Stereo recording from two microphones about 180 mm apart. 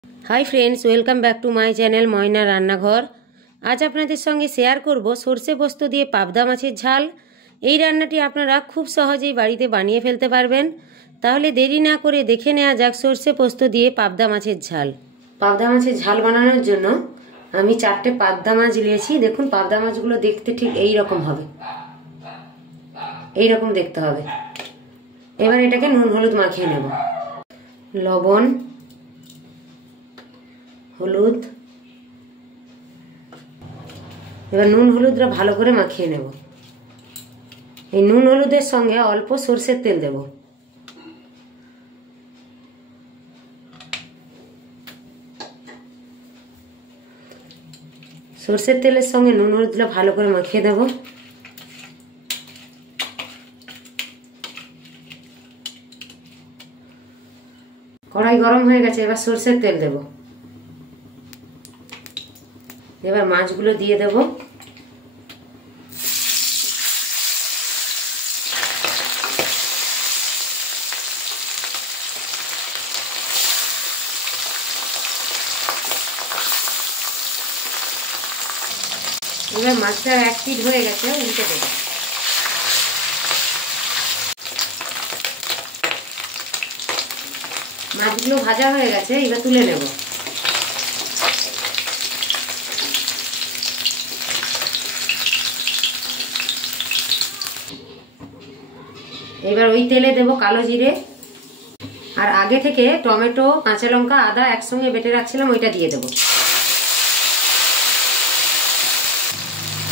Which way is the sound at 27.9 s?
50° right (ahead or behind).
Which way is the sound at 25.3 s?
55° right (ahead or behind).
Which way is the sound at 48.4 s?
50° right (ahead or behind).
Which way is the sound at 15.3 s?
45° right (ahead or behind).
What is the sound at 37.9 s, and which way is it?
Speech, 50° right (ahead or behind).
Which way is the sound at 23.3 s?
45° right (ahead or behind).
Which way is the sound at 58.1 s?
75° right (ahead or behind).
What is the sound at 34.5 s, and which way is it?
Speech, 55° right (ahead or behind).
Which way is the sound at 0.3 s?
60° right (ahead or behind).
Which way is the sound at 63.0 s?
70° right (ahead or behind).